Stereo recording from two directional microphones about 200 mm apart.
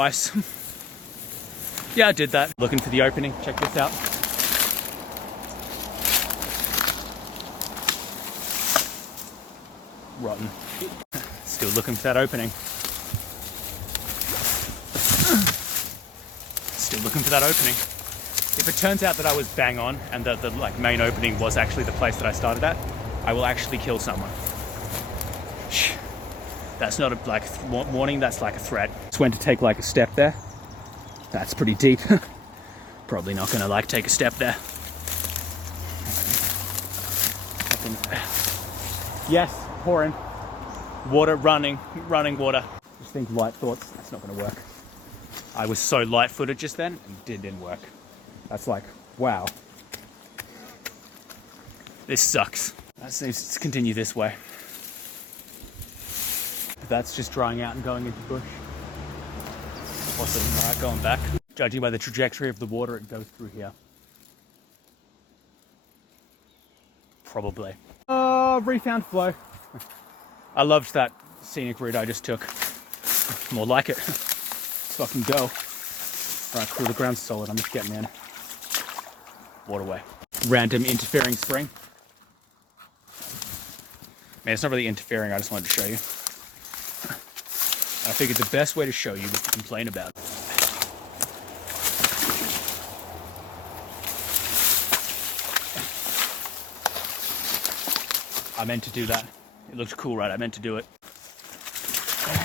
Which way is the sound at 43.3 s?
20° left (ahead or behind).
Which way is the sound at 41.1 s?
10° left (ahead or behind).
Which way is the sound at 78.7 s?
5° right (ahead or behind).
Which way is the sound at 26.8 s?
Centre (ahead or behind).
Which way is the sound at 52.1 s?
5° left (ahead or behind).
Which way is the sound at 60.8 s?
5° left (ahead or behind).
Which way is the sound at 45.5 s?
15° left (ahead or behind).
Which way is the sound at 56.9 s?
15° left (ahead or behind).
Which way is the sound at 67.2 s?
10° left (ahead or behind).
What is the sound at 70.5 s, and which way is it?
Speech, 10° left (ahead or behind).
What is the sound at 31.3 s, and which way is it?
Speech, 15° right (ahead or behind).